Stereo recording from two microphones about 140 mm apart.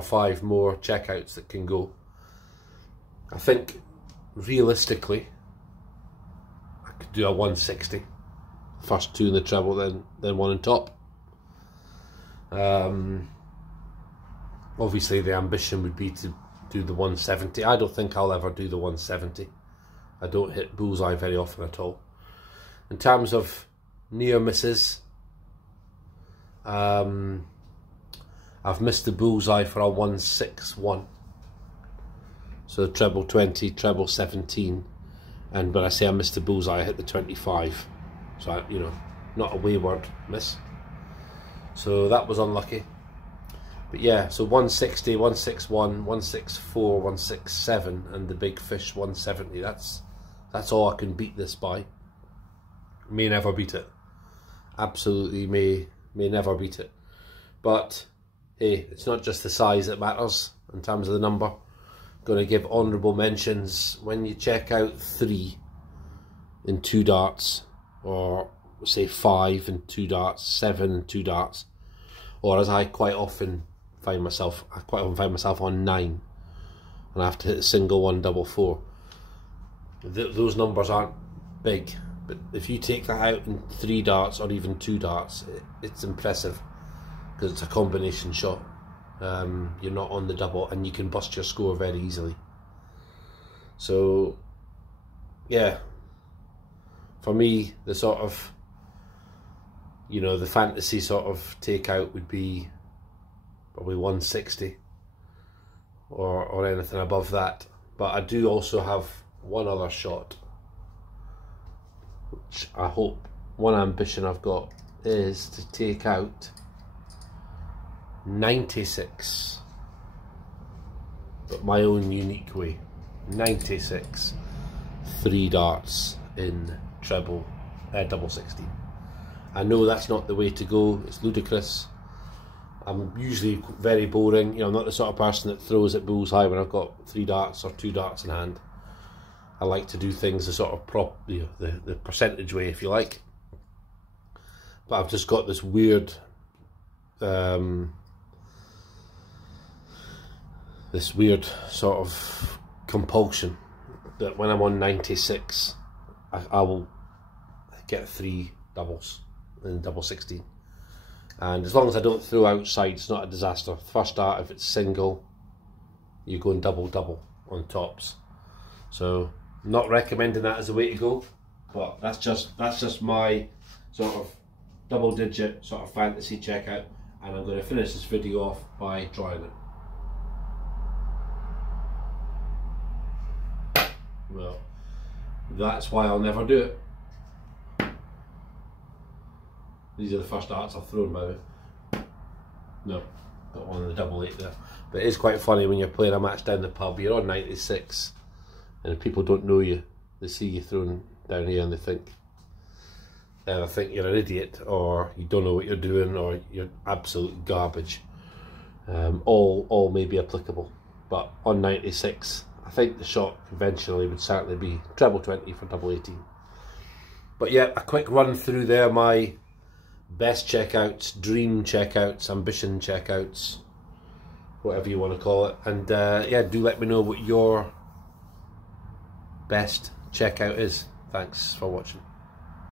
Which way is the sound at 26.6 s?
20° left (ahead or behind).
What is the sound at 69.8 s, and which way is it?
Speech, 35° left (ahead or behind).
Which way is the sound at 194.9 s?
20° left (ahead or behind).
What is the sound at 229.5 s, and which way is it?
Speech, 20° left (ahead or behind).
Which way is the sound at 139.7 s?
25° left (ahead or behind).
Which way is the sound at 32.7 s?
25° left (ahead or behind).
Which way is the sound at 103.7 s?
20° left (ahead or behind).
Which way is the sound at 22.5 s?
20° left (ahead or behind).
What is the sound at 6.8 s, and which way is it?
Speech, 15° left (ahead or behind).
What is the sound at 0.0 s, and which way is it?
Speech, 20° left (ahead or behind).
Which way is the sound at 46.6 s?
25° left (ahead or behind).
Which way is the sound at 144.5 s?
25° left (ahead or behind).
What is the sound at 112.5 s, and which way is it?
Speech, 25° left (ahead or behind).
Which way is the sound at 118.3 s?
20° left (ahead or behind).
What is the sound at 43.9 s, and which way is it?
Speech, 25° left (ahead or behind).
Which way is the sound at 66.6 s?
35° left (ahead or behind).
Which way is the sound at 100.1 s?
20° left (ahead or behind).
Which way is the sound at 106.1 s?
20° left (ahead or behind).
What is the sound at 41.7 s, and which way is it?
Speech, 20° left (ahead or behind).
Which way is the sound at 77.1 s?
30° left (ahead or behind).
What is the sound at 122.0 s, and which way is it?
Speech, 25° left (ahead or behind).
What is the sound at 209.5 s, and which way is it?
Speech, 30° left (ahead or behind).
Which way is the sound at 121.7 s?
40° left (ahead or behind).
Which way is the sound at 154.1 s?
25° left (ahead or behind).